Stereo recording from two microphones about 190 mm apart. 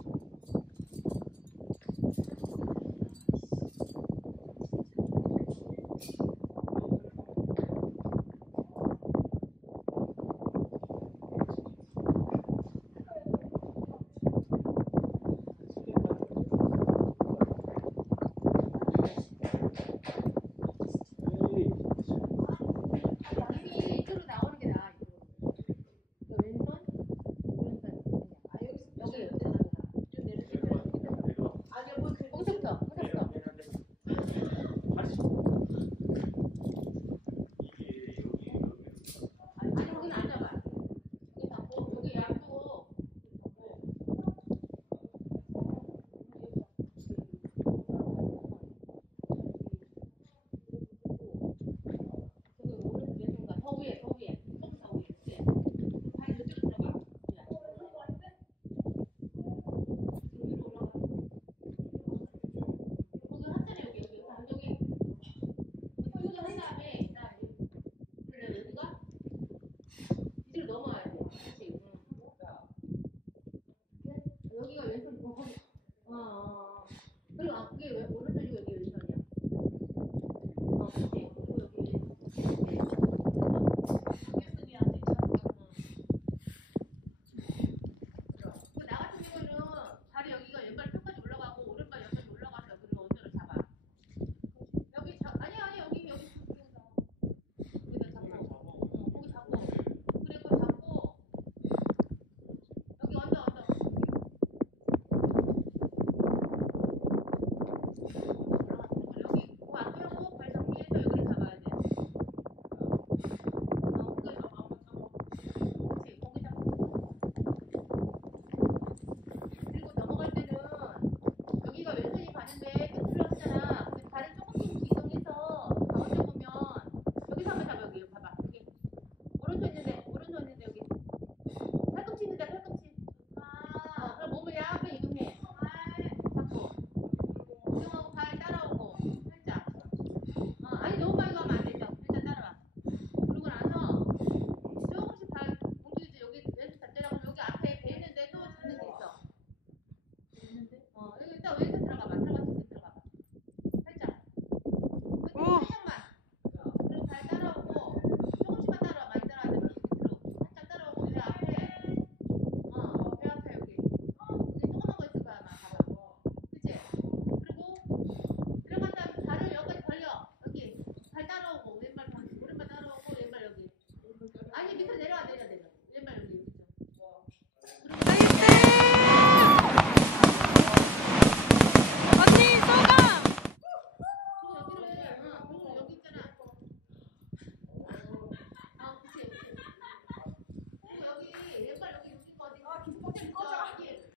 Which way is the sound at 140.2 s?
25° right (ahead or behind).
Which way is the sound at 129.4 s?
20° right (ahead or behind).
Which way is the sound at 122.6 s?
20° right (ahead or behind).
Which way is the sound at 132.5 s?
25° right (ahead or behind).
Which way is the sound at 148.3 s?
75° left (ahead or behind).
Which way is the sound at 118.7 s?
25° right (ahead or behind).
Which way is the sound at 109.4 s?
20° right (ahead or behind).